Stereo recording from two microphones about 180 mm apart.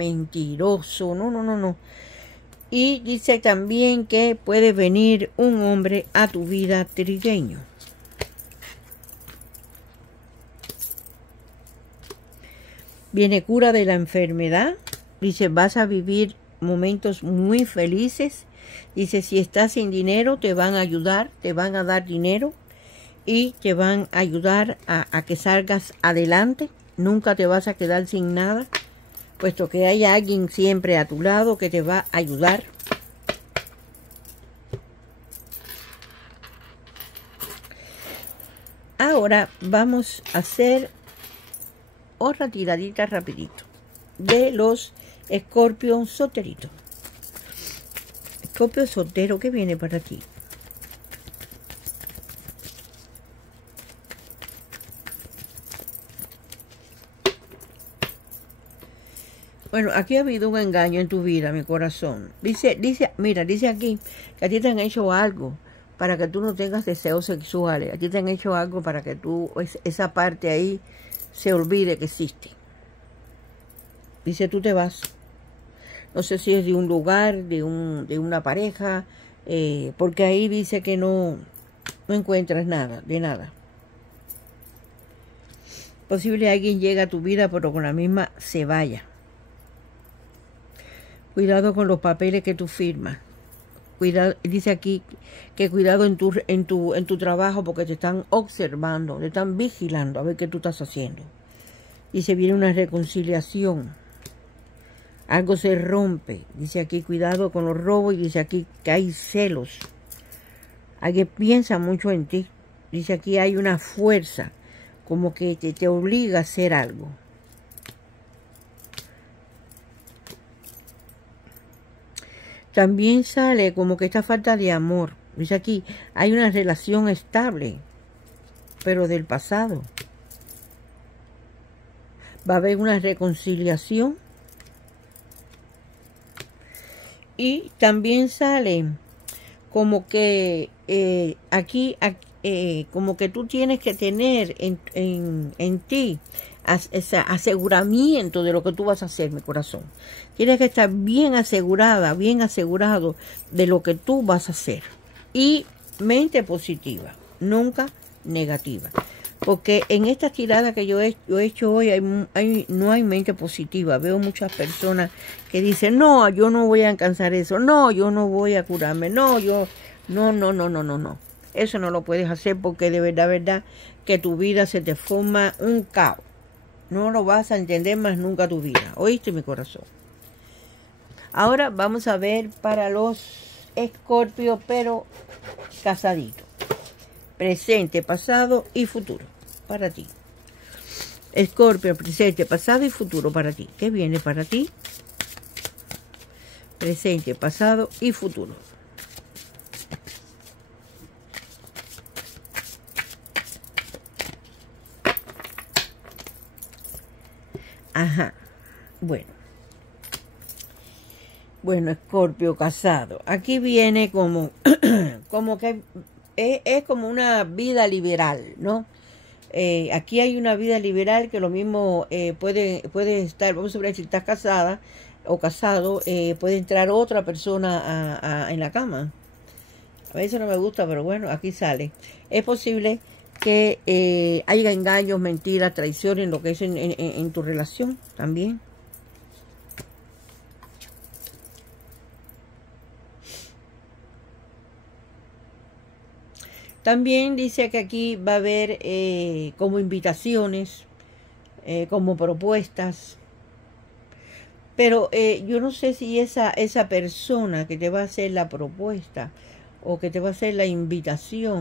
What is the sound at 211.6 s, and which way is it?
Speech, 20° left (ahead or behind).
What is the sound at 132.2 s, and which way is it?
Speech, 20° left (ahead or behind).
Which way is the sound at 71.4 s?
20° left (ahead or behind).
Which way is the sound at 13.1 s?
30° left (ahead or behind).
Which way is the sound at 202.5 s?
55° left (ahead or behind).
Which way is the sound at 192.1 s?
50° left (ahead or behind).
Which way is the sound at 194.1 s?
40° left (ahead or behind).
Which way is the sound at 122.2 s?
15° left (ahead or behind).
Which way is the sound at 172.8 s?
35° left (ahead or behind).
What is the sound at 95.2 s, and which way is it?
Speech, 50° left (ahead or behind).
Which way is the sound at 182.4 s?
10° right (ahead or behind).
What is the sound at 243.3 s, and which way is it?
Vehicle, 40° left (ahead or behind).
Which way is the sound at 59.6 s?
60° left (ahead or behind).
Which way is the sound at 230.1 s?
35° left (ahead or behind).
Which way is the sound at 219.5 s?
35° left (ahead or behind).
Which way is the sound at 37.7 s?
30° left (ahead or behind).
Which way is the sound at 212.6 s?
25° left (ahead or behind).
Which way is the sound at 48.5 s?
45° left (ahead or behind).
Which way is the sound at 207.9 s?
55° left (ahead or behind).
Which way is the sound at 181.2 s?
15° left (ahead or behind).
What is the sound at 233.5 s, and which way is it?
Speech, 20° left (ahead or behind).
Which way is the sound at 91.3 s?
60° left (ahead or behind).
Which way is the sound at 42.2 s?
30° left (ahead or behind).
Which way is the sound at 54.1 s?
40° left (ahead or behind).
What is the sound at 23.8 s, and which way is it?
Speech, 30° left (ahead or behind).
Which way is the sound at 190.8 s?
55° left (ahead or behind).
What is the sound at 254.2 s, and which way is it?
Speech, 35° left (ahead or behind).